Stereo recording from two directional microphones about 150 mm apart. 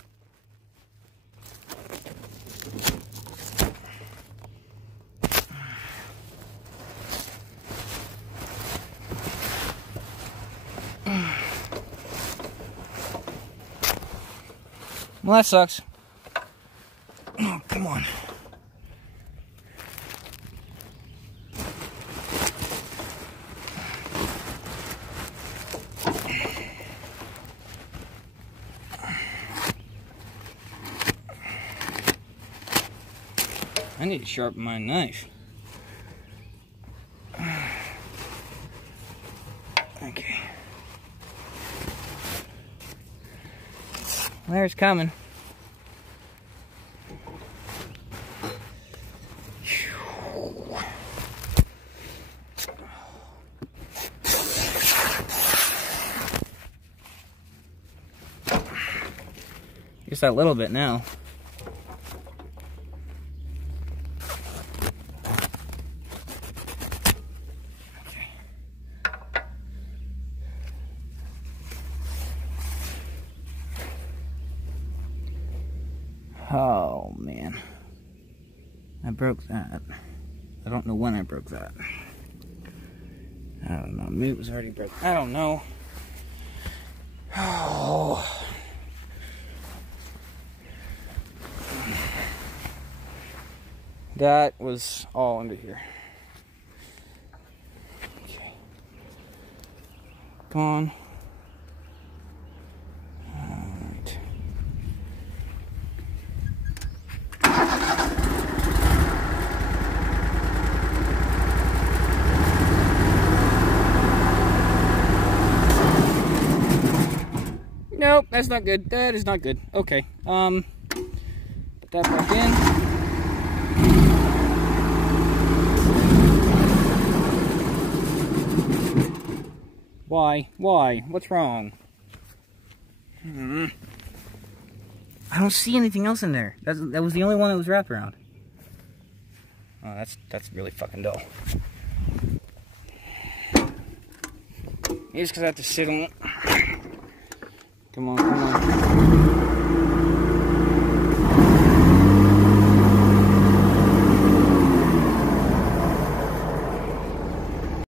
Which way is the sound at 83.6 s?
10° right (ahead or behind).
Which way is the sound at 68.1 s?
25° right (ahead or behind).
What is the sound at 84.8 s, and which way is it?
Speech, 50° right (ahead or behind).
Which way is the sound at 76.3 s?
20° right (ahead or behind).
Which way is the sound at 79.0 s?
15° right (ahead or behind).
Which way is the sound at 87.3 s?
20° right (ahead or behind).